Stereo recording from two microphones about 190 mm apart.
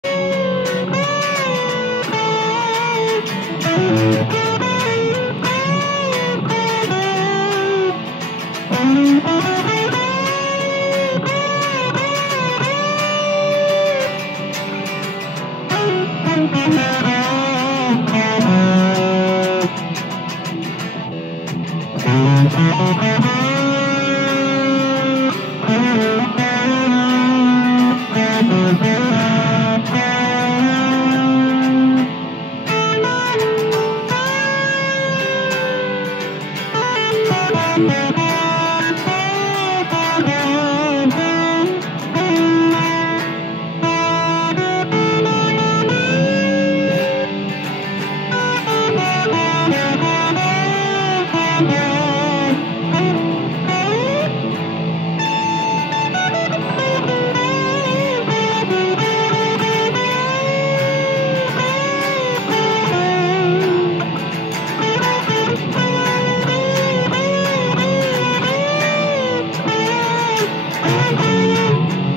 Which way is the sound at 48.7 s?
35° left (ahead or behind).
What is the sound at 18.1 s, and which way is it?
Music, 35° left (ahead or behind).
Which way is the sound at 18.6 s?
20° left (ahead or behind).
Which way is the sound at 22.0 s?
30° left (ahead or behind).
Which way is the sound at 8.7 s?
30° left (ahead or behind).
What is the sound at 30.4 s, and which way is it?
Music, 25° left (ahead or behind).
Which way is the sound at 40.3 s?
35° left (ahead or behind).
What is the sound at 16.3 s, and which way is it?
Music, 35° left (ahead or behind).